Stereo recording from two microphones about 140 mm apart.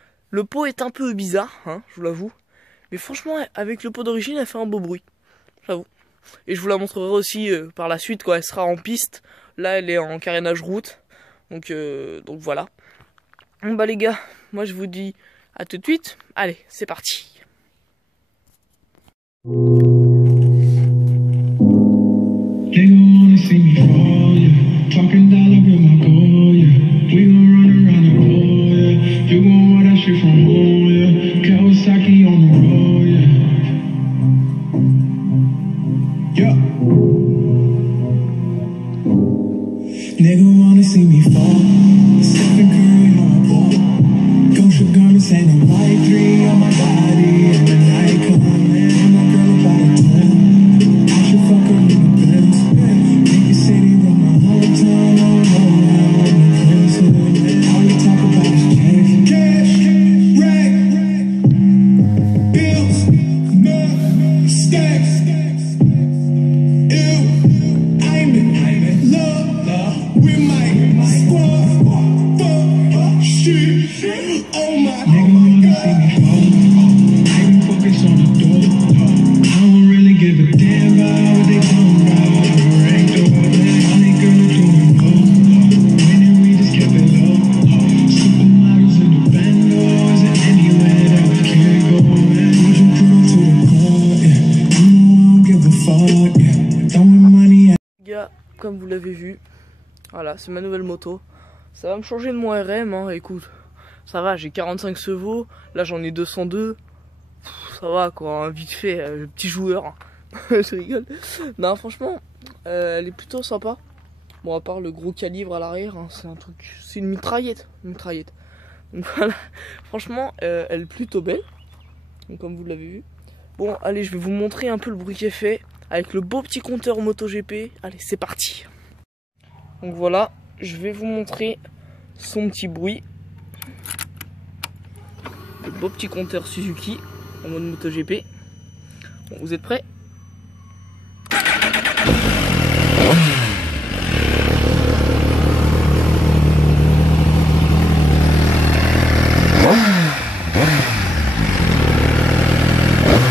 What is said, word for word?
Le pot est un peu bizarre, hein, je vous l'avoue. Mais franchement, avec le pot d'origine, elle fait un beau bruit. J'avoue. Et je vous la montrerai aussi euh, par la suite quand elle sera en piste. Là, elle est en carénage route. Donc, euh, donc voilà. Bon bah les gars, moi je vous dis à tout de suite. Allez, c'est parti. Nigga wanna see me fall, Stephen Curry on my pole. Kosher garments and a white three on my body, and the night coming, my girl about a ten. I should fuck her in the Benz. Nigga say they run my hometown, I don't know how I'm the president. All we talk about is cash, cash, rack, bills, money, stacks. Ew, I'm in love. We might squad, fuck, shit, oh my, oh my God. I can focus on the door. I don't really give a damn about what they talking about. I rank door, only girl doing low. Winning, we just kept it low. Supermodels in the bangos and anywhere that we can't go, man. We can prove to the core, yeah. You know I don't give a fuck, yeah. Throwing money at... Yeah, comme vous l'avez vu. Voilà, c'est ma nouvelle moto. Ça va me changer de mon R M, hein. Écoute, ça va, j'ai quarante-cinq chevaux. Là, j'en ai deux cent deux. Pff, ça va, quoi, hein, vite fait, euh, petit joueur. Je rigole. Non, franchement, euh, elle est plutôt sympa. Bon, à part le gros calibre à l'arrière, hein, c'est un truc, c'est une mitraillette. Une mitraillette. Donc voilà, franchement, euh, elle est plutôt belle. Donc, comme vous l'avez vu. Bon, allez, je vais vous montrer un peu le bruit qu'elle fait. Avec le beau petit compteur MotoGP. Allez, c'est parti. Donc voilà, je vais vous montrer son petit bruit. Le beau petit compteur Suzuki en mode MotoGP. Bon, vous êtes prêts?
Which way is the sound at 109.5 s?
15° right (ahead or behind).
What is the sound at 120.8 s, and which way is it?
Speech, 35° right (ahead or behind).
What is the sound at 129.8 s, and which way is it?
Speech, centre (ahead or behind).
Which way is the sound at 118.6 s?
15° right (ahead or behind).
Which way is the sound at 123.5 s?
15° right (ahead or behind).